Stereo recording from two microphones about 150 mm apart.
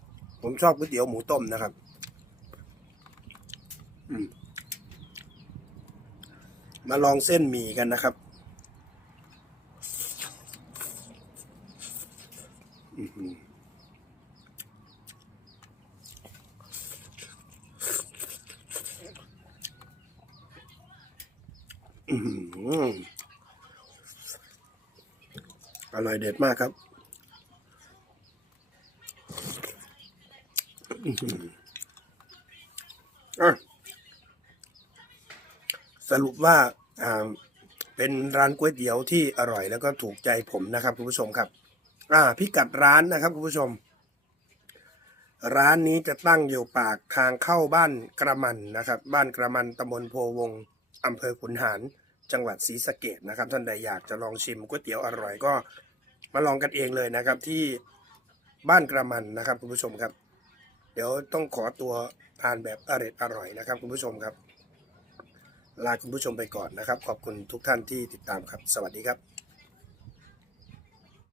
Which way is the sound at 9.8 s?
10° right (ahead or behind).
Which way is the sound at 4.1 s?
20° right (ahead or behind).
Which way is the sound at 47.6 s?
20° right (ahead or behind).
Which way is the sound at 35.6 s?
20° right (ahead or behind).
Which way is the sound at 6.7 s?
20° right (ahead or behind).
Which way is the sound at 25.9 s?
15° right (ahead or behind).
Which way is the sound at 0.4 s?
20° right (ahead or behind).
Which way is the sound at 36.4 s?
20° right (ahead or behind).